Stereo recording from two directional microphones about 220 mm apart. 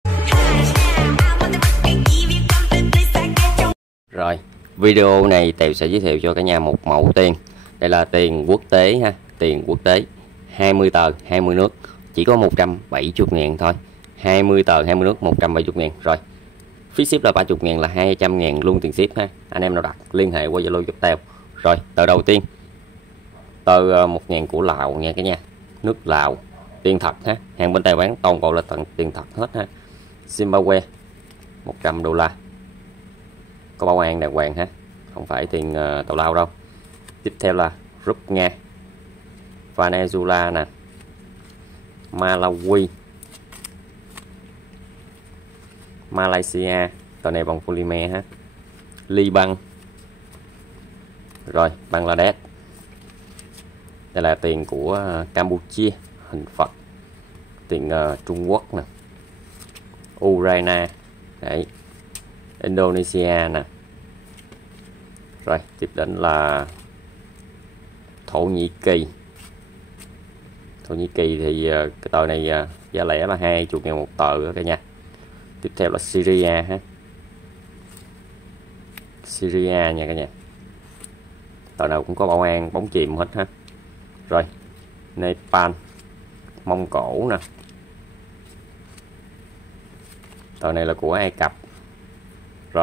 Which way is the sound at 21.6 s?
35° right (ahead or behind).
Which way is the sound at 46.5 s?
15° right (ahead or behind).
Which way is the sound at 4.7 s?
30° right (ahead or behind).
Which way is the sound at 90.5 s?
15° right (ahead or behind).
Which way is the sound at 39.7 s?
15° right (ahead or behind).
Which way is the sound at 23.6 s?
20° right (ahead or behind).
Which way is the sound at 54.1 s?
20° right (ahead or behind).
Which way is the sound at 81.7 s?
15° right (ahead or behind).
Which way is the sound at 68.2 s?
15° right (ahead or behind).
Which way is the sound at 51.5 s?
20° right (ahead or behind).